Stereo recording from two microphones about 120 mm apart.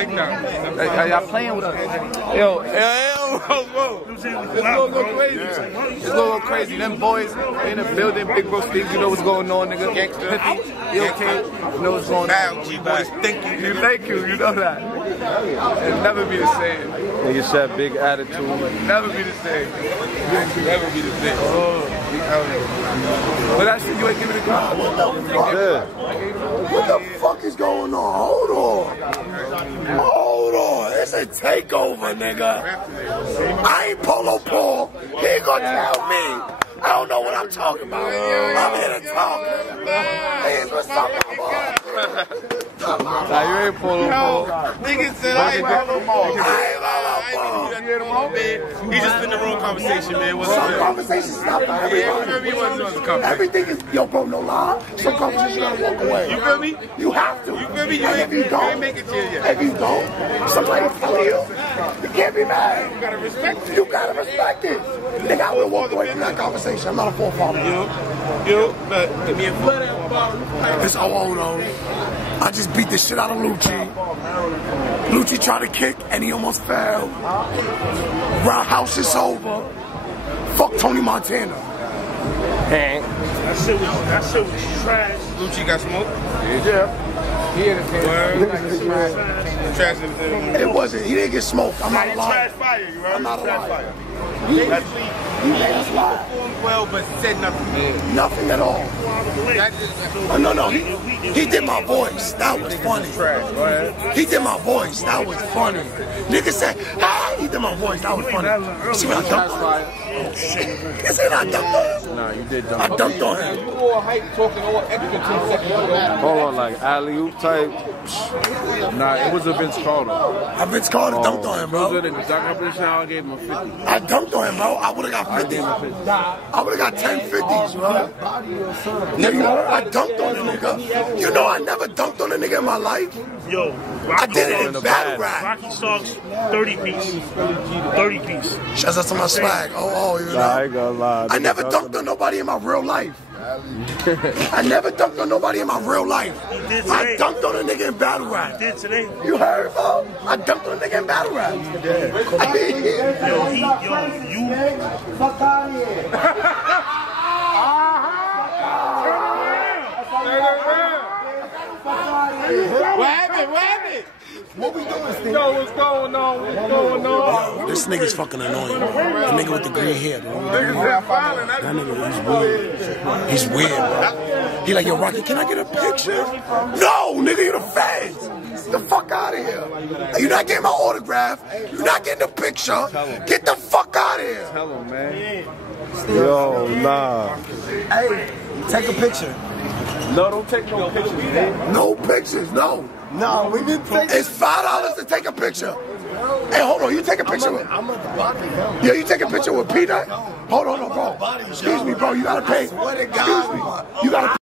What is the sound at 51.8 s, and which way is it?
A man's voice, 5° right (ahead or behind).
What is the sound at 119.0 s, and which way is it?
Speech, 30° left (ahead or behind).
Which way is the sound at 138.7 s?
Centre (ahead or behind).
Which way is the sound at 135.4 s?
10° left (ahead or behind).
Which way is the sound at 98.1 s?
25° left (ahead or behind).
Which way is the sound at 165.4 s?
35° left (ahead or behind).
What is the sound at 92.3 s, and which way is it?
Speech, 40° left (ahead or behind).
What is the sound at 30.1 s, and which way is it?
Speech, 30° left (ahead or behind).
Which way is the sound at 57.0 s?
10° left (ahead or behind).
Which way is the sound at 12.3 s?
Centre (ahead or behind).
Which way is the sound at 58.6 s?
5° right (ahead or behind).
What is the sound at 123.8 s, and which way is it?
A man's voice, 15° right (ahead or behind).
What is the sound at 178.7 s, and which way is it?
Speech, 10° right (ahead or behind).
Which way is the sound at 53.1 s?
15° left (ahead or behind).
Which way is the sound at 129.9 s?
Centre (ahead or behind).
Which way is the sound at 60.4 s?
15° left (ahead or behind).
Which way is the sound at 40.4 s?
20° left (ahead or behind).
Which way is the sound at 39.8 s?
Centre (ahead or behind).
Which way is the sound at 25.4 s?
Centre (ahead or behind).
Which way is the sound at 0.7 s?
5° left (ahead or behind).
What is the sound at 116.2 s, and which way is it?
Speech, centre (ahead or behind).